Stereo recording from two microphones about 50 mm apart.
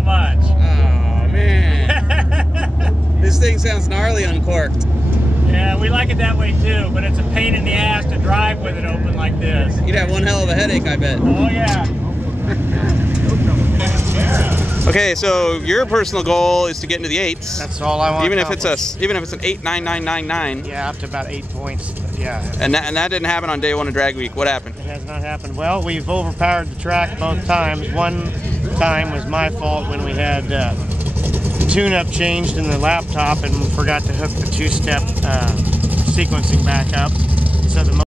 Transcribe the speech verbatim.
much. Oh, man. This thing sounds gnarly uncorked. Yeah, we like it that way too, but it's a pain in the ass to drive with it open like this. You'd have one hell of a headache, I bet. Oh, yeah. Okay, so your personal goal is to get into the eights. That's all I want. Even if it's a, even if it's an eight nine nine nine nine. Yeah, up to about eight points. Yeah. And that and that didn't happen on day one of drag week. What happened? It has not happened. Well, we've overpowered the track both times. One time was my fault when we had uh, the tune-up changed in the laptop and forgot to hook the two-step uh, sequencing back up. So the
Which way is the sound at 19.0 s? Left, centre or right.
Centre.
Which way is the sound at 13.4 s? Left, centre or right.
Right.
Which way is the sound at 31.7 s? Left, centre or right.
Right.